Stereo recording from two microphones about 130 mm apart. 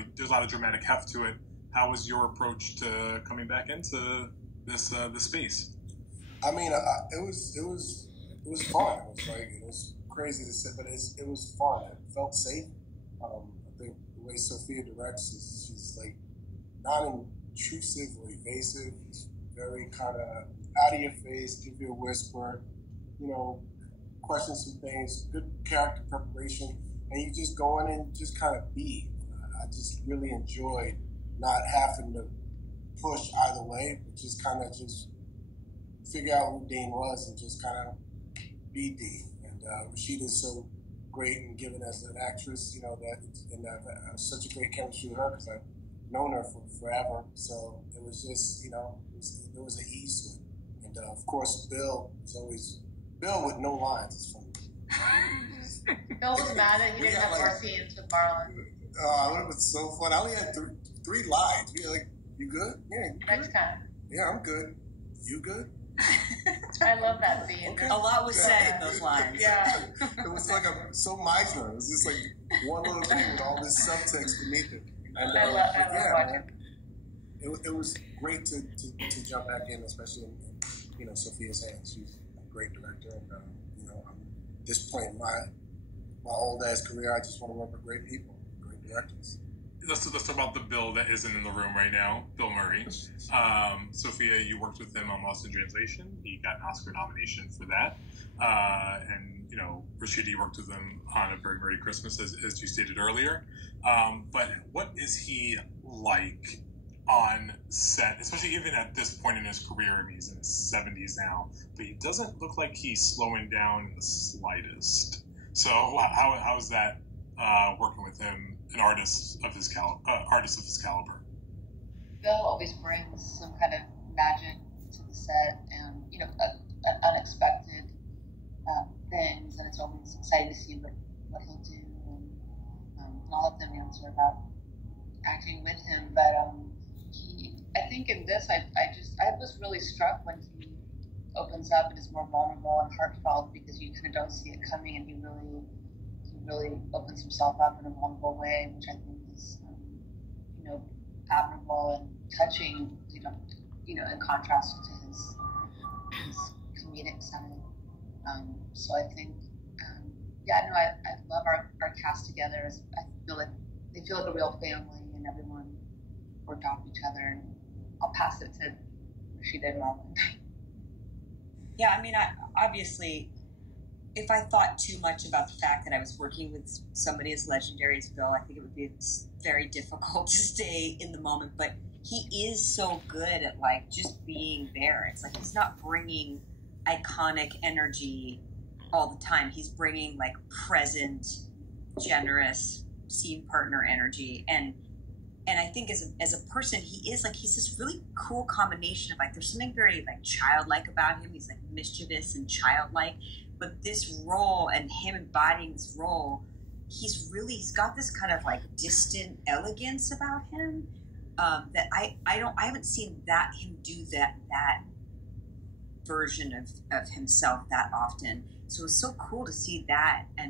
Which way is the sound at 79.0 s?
10° left (ahead or behind).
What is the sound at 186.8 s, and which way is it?
A woman's voice, 30° left (ahead or behind).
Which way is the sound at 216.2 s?
35° left (ahead or behind).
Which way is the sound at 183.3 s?
20° right (ahead or behind).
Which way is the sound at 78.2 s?
35° left (ahead or behind).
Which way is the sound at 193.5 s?
20° left (ahead or behind).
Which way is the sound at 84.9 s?
45° left (ahead or behind).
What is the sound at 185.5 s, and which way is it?
Speech, 20° left (ahead or behind).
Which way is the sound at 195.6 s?
50° right (ahead or behind).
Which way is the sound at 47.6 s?
25° right (ahead or behind).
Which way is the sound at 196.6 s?
35° left (ahead or behind).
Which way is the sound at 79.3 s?
25° left (ahead or behind).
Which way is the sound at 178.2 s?
50° right (ahead or behind).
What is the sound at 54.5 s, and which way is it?
A woman's voice, 35° left (ahead or behind).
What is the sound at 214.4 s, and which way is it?
Speech, 20° left (ahead or behind).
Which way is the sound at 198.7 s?
35° left (ahead or behind).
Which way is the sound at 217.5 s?
10° left (ahead or behind).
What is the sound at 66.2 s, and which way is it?
A woman's voice, 35° left (ahead or behind).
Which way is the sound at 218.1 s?
35° left (ahead or behind).